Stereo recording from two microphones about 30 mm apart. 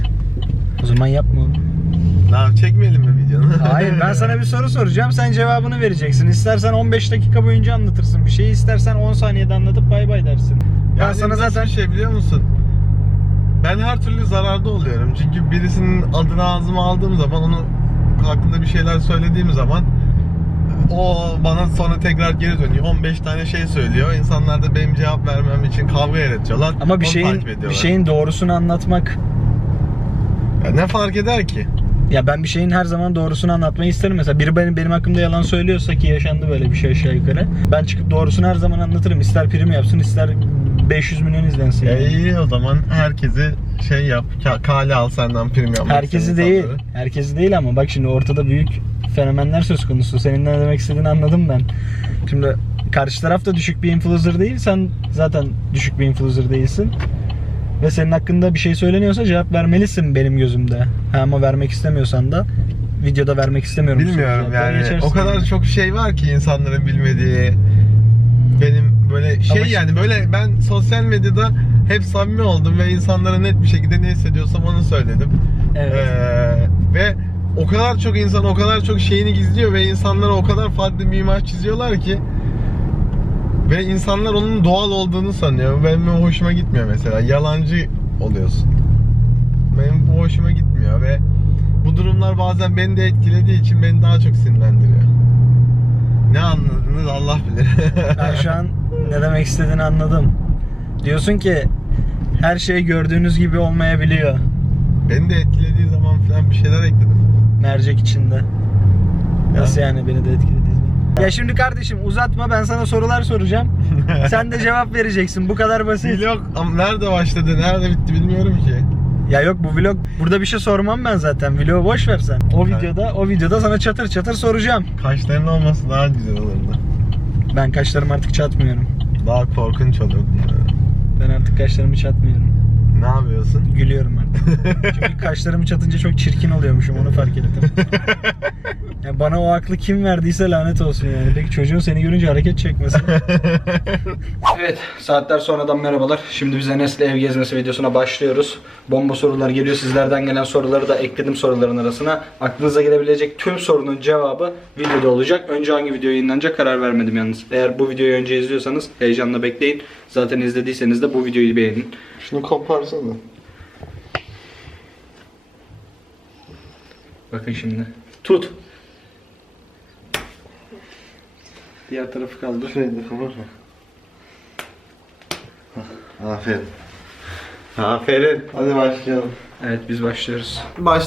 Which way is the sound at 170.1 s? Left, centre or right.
Centre.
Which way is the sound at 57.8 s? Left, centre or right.
Centre.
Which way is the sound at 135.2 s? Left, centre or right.
Centre.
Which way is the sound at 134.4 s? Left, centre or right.
Left.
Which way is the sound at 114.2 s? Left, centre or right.
Centre.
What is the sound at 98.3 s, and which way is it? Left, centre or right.
Speech, centre.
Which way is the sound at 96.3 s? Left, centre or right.
Left.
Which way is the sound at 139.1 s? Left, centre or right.
Centre.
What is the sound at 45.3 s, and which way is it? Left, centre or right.
Speech, left.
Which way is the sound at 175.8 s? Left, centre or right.
Right.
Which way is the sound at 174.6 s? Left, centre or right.
Centre.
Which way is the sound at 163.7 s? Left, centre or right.
Centre.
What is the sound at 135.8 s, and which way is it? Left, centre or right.
Speech, centre.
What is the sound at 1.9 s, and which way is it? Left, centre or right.
Vehicle, left.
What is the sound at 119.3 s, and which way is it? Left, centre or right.
Speech, centre.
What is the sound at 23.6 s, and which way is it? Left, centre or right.
Speech, centre.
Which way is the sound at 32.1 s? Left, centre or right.
Centre.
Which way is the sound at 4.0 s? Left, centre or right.
Centre.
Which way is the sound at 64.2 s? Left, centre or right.
Centre.